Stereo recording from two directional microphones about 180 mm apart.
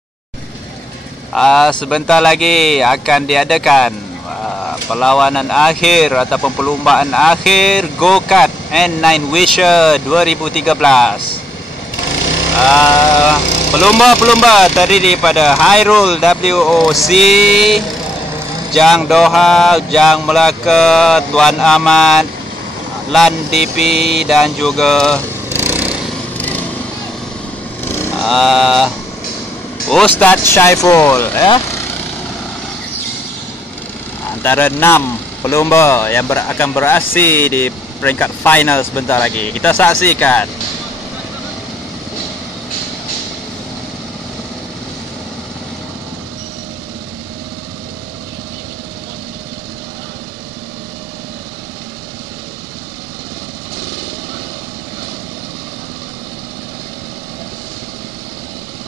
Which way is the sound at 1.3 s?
Centre (ahead or behind).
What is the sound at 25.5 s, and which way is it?
Vehicle, 10° right (ahead or behind).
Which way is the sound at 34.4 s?
10° left (ahead or behind).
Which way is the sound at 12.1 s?
90° left.